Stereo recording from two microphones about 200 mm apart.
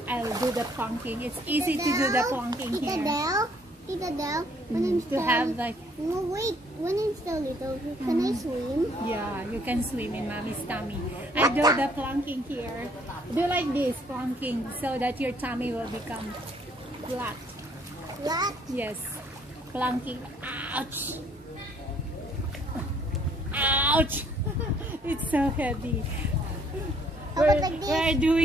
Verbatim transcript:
I'll do the plonking. It's easy to do the plonking here. Adele, Adele, when mm, I'm to have like. No wait, when I'm still little, can mm. I swim? Yeah, you can swim in mommy's tummy. I do the plonking here. Do like this plonking so that your tummy will become flat. Flat? Yes, plonking. Ouch! Ouch! It's so heavy. How about like this? We're doing.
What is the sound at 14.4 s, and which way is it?
A woman's voice, 10° right (ahead or behind).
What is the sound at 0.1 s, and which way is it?
A child's voice, 15° right (ahead or behind).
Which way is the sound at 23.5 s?
10° right (ahead or behind).